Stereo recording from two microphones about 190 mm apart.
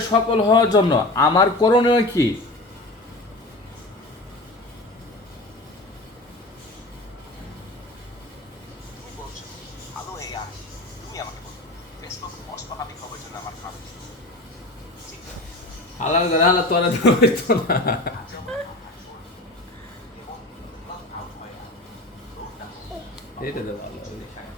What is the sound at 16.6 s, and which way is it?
Speech, 55° left (ahead or behind).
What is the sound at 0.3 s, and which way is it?
A man's voice, 20° left (ahead or behind).